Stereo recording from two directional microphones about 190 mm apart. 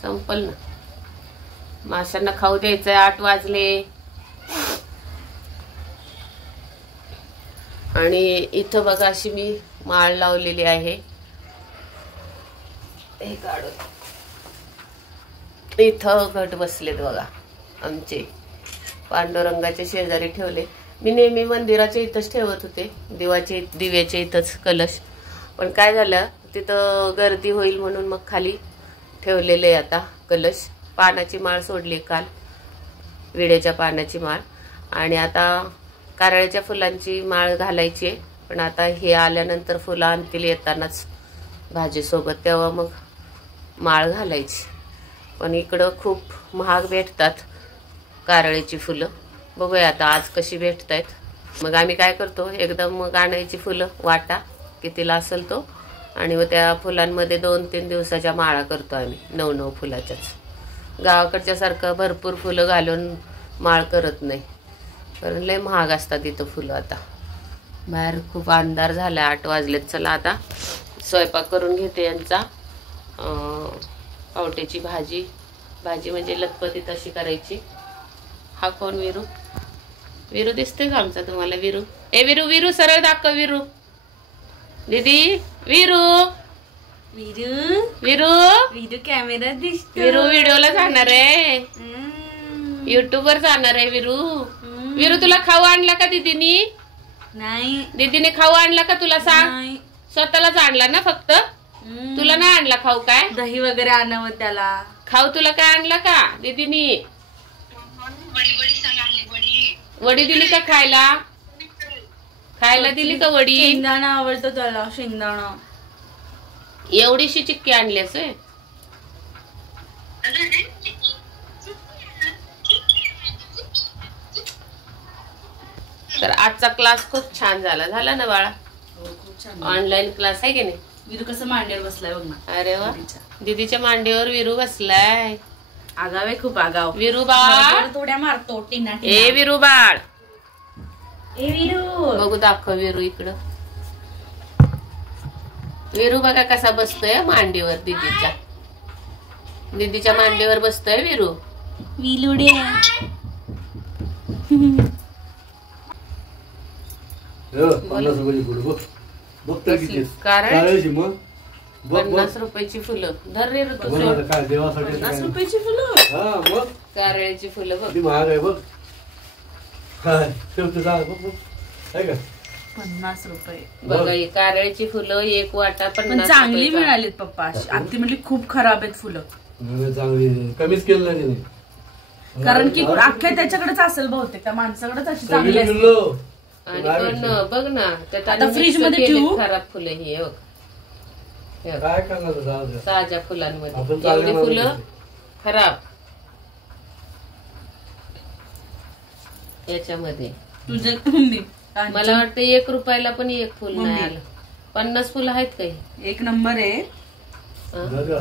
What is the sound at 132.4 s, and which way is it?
Speech, 25° right (ahead or behind).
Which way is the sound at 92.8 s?
30° right (ahead or behind).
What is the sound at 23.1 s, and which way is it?
A woman's voice, 15° left (ahead or behind).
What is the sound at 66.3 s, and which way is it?
Speech, 20° left (ahead or behind).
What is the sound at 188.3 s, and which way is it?
Speech, 20° right (ahead or behind).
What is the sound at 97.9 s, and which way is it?
A woman's voice, 30° right (ahead or behind).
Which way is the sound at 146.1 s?
30° left (ahead or behind).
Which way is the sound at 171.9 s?
30° right (ahead or behind).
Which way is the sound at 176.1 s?
25° right (ahead or behind).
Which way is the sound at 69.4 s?
5° right (ahead or behind).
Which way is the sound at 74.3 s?
5° left (ahead or behind).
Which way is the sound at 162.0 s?
15° left (ahead or behind).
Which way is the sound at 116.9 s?
30° right (ahead or behind).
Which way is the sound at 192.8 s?
20° left (ahead or behind).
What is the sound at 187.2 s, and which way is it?
Speech, 20° left (ahead or behind).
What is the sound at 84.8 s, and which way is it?
Speech, 30° right (ahead or behind).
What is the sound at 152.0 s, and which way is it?
Speech, 30° right (ahead or behind).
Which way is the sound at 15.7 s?
5° left (ahead or behind).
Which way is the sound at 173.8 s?
20° left (ahead or behind).